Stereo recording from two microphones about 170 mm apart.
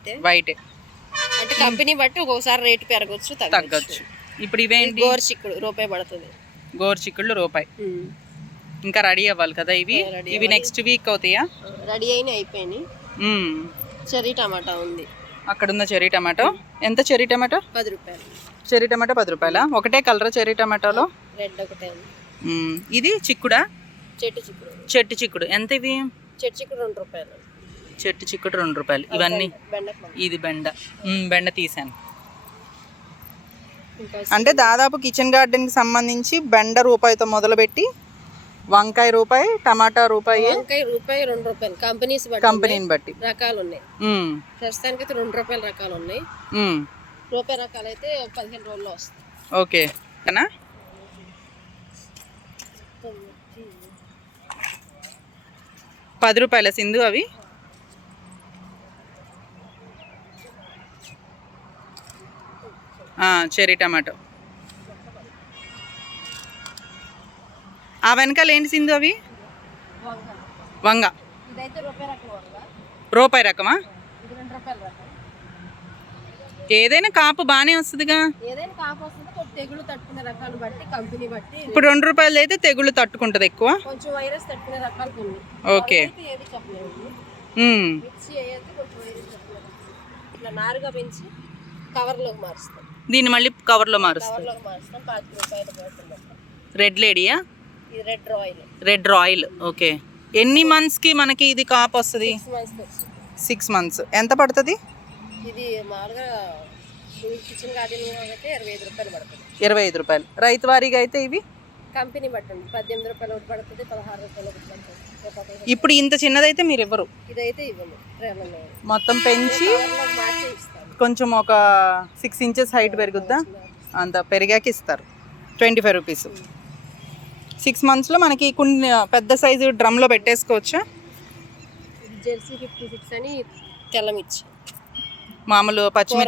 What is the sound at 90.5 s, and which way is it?
Speech, 30° left (ahead or behind).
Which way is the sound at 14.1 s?
55° right (ahead or behind).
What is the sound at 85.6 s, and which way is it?
Speech, centre (ahead or behind).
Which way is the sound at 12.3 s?
55° right (ahead or behind).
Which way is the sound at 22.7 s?
15° right (ahead or behind).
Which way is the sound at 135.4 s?
5° right (ahead or behind).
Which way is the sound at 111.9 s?
60° left (ahead or behind).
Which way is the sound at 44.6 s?
70° right (ahead or behind).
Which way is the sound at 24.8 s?
Centre (ahead or behind).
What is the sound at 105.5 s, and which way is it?
Speech, 45° left (ahead or behind).